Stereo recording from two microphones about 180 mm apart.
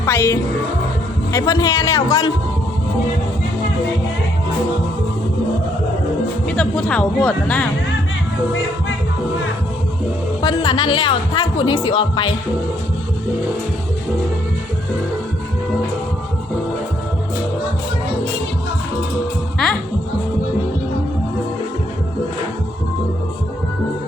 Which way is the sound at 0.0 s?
15° left (ahead or behind).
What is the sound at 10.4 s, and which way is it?
Speech, 25° left (ahead or behind).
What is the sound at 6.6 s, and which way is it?
A woman's voice, 5° left (ahead or behind).